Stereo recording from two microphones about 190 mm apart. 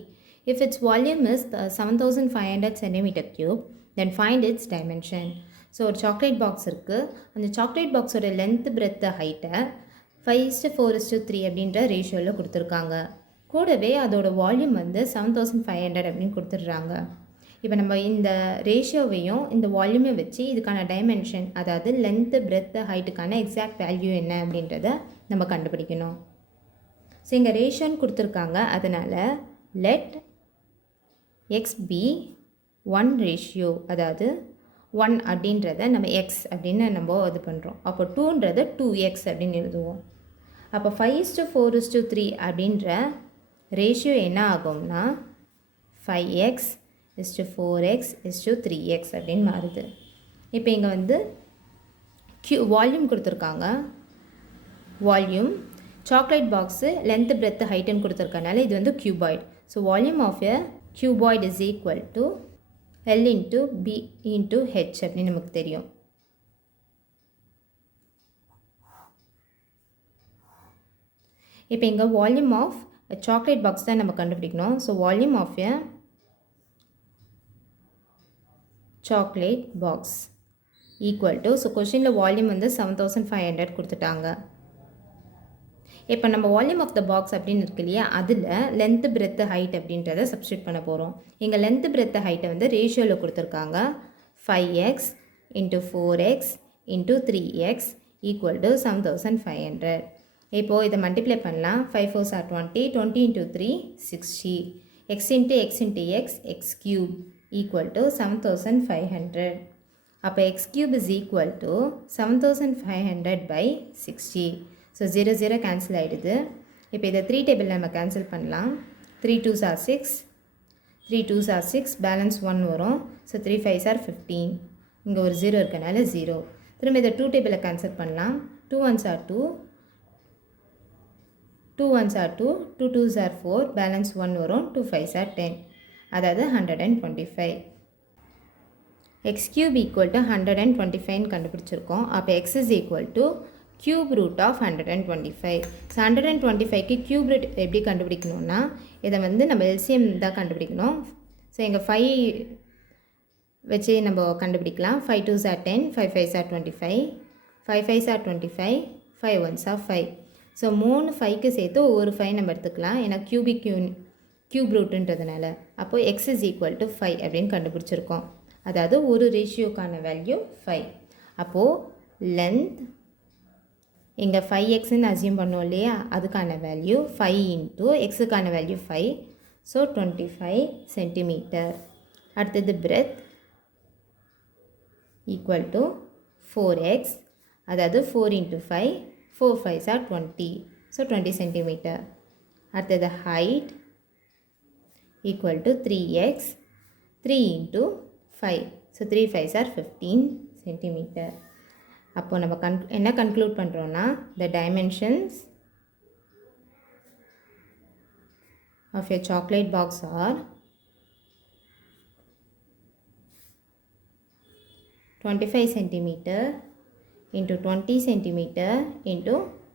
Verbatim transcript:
If its volume is uh, seven thousand five hundred centimeter cube, then find its dimension. So ஒரு chocolate box இருக்குது. அந்த chocolate பாக்ஸோட length breadth ஹைட்டை five is to four is to three அப்படின்ற ரேஷியோவில் கொடுத்துருக்காங்க. கூடவே அதோட வால்யூம் வந்து செவன் தௌசண்ட் ஃபைவ் ஹண்ட்ரட் அப்படின்னு கொடுத்துட்றாங்க. இப்போ நம்ம இந்த ரேஷியோவையும் இந்த வால்யூமை வச்சு இதுக்கான டைமென்ஷன், அதாவது லென்த்து பிரெத்து ஹைட்டுக்கான எக்ஸாக்ட் வேல்யூ என்ன அப்படின்றத நம்ம கண்டுபிடிக்கணும். ஸோ இங்கே ரேஷியோன்னு கொடுத்துருக்காங்க. அதனால் let X B one ratio, அதாவது ஒன் அப்படின்றத நம்ம எக்ஸ் அப்படின்னு நம்ம இது பண்ணுறோம். அப்போ டூன்றதை டூ எக்ஸ் அப்படின்னு எழுதுவோம். அப்போ five is to four is to three அப்படின்ற ரேஷியோ என்ன ஆகும்னா five X is to four X is to three X அப்படின்னு மாறுது. இப்போ இங்கே வந்து க்யூ வால்யூம் கொடுத்துருக்காங்க. Volume chocolate box length breadth ஹைட்டுன்னு கொடுத்துருக்கனால இது வந்து cuboid. So volume of a cuboid is equal to L into B into H அப்படின்னு நமக்கு தெரியும். இப்போ இங்கே வால்யூம் ஆஃப் சாக்லேட் பாக்ஸ் தான் நம்ம கண்டுபிடிக்கணும். So volume of a chocolate box equal to, so கொஷினில் வால்யூம் வந்து செவன் தௌசண்ட் ஃபைவ் ஹண்ட்ரட் கொடுத்துட்டாங்க. இப்போ நம்ம வால்யூம் ஆஃப் த பாக்ஸ் அப்படின்னு இருக்கு இல்லையா, அதில் லென்த்து பிரெத்து ஹைட் அப்படின்றத சப்ஸ்டியூட் பண்ண போகிறோம். இங்கே லென்த்து பிரெத்து ஹைட்டை வந்து ரேஷியோவில் கொடுத்துருக்காங்க. Five X into four X into three X equal to seven thousand five hundred. இப்போது இதை மல்டிப்ளை பண்ணலாம். Five four sir twenty, twenty into three sixty, X into X into X X cube equal to seven thousand five hundred. அப்போ X cube is equal to seven thousand five hundred by sixty. So zero zero cancel ஆகிடுது. இப்போ இதை three டேபிளில் நம்ம cancel பண்ணலாம். Three two sir six, three two sir six, balance one வரும். So three five sir fifteen, இங்கே ஒரு zero இருக்கனால ஜீரோ. திரும்ப இதை டூ டேபிளில் கேன்சல் பண்ணலாம். Two one sir two, two one sir two, two two sir four, balance one வரும். Two five sir ten, அதாவது hundred and twenty five. X cube equal to hundred and twenty ஃபைவ்னு கண்டுபிடிச்சிருக்கோம். அப்போ X is equal to cube root of one hundred twenty-five. So one hundred twenty-five க்கு cube root எப்படி கண்டுபிடிக்கணும்னா இதை வந்து நம்ம L C M தான் கண்டுபிடிக்கணும். ஸோ இங்கே ஃபைவ் வச்சு நம்ம கண்டுபிடிக்கலாம். Five two sir ten, five five sir twenty five, five five sir twenty five, five one sir five. So மூணு ஃபைவ்க்கு சேர்த்து ஒவ்வொரு ஃபைவ் நம்ம எடுத்துக்கலாம். ஏன்னா கியூபிக் யூ கியூப் ரூட்டுன்றதுனால. அப்போது X is equal to five அப்படின்னு கண்டுபிடிச்சிருக்கோம். அதாவது ஒரு ரேஷியோக்கான வேல்யூ ஃபைவ். அப்போது லென்த் இங்கே ஃபைவ் எக்ஸ்ன்னு அசியூம் பண்ணோம் இல்லையா, அதுக்கான value five into எக்ஸுக்கான value five. So twenty five centimetre. அடுத்தது breadth equal to four X, அதாவது four into five, four five sir twenty, so twenty centimetre. அடுத்தது height equal to three X, three into five, so three five sir fifteen centimetre. அப்போ நம்ம கன் என்ன conclude பண்ணுறோன்னா the dimensions of a chocolate box are twenty-five centimeter into twenty centimeter into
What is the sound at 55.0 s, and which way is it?
A woman's voice, 45° right (ahead or behind).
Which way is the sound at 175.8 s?
40° right (ahead or behind).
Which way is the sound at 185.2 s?
40° right (ahead or behind).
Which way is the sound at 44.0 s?
45° right (ahead or behind).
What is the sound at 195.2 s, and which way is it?
A woman's voice, 40° right (ahead or behind).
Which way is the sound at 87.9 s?
50° right (ahead or behind).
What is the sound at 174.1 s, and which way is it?
A woman's voice, 40° right (ahead or behind).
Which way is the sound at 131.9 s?
45° right (ahead or behind).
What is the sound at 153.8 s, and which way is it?
A woman's voice, 45° right (ahead or behind).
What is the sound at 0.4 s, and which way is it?
A woman's voice, 45° right (ahead or behind).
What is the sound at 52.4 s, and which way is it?
A woman's voice, 45° right (ahead or behind).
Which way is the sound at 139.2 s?
45° right (ahead or behind).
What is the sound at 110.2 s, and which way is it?
A woman's voice, 45° right (ahead or behind).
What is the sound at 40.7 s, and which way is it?
A woman's voice, 45° right (ahead or behind).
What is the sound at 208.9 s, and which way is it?
A woman's voice, 40° right (ahead or behind).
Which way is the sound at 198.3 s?
40° right (ahead or behind).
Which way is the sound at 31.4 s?
45° right (ahead or behind).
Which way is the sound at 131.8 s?
45° right (ahead or behind).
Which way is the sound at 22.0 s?
45° right (ahead or behind).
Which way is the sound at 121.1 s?
45° right (ahead or behind).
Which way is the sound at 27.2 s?
40° right (ahead or behind).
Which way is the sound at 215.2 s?
40° right (ahead or behind).